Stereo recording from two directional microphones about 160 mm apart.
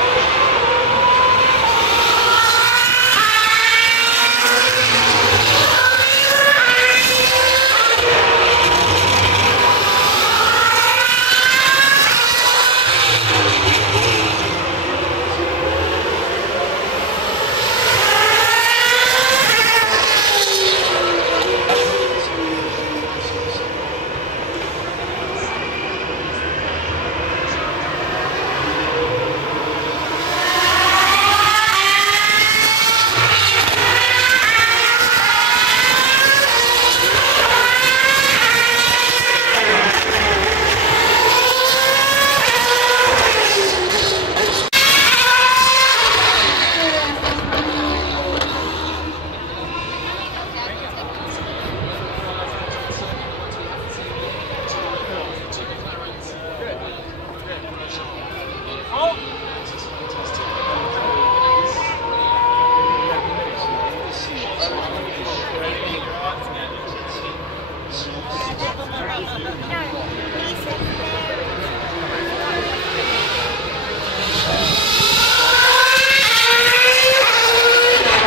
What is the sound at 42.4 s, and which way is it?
Vehicle, centre (ahead or behind).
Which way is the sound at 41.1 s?
30° left (ahead or behind).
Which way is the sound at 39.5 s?
15° right (ahead or behind).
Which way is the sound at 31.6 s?
Centre (ahead or behind).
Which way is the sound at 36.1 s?
20° right (ahead or behind).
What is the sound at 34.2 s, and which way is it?
Vehicle, centre (ahead or behind).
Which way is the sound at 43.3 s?
20° right (ahead or behind).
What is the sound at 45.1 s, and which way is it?
Vehicle, 10° left (ahead or behind).